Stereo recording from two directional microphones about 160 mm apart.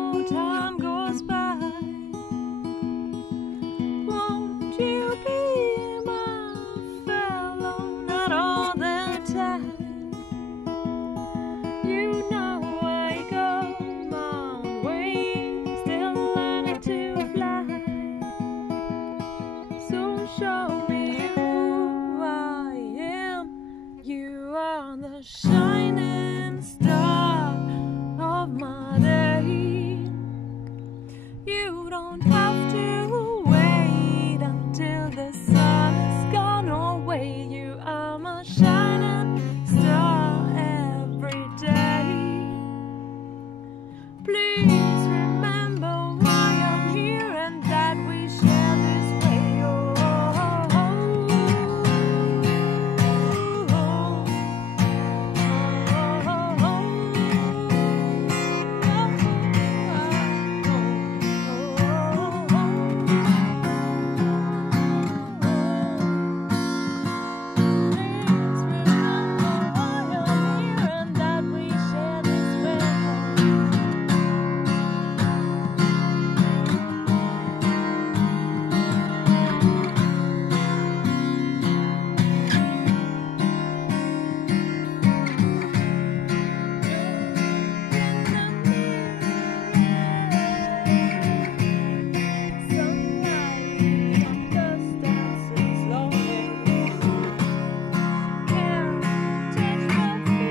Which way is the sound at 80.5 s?
35° left (ahead or behind).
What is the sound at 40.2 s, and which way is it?
Music, 15° left (ahead or behind).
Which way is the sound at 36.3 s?
10° left (ahead or behind).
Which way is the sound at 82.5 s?
45° left (ahead or behind).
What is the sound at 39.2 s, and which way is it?
Music, 30° left (ahead or behind).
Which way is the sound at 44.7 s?
35° left (ahead or behind).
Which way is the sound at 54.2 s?
30° left (ahead or behind).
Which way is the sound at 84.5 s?
55° left (ahead or behind).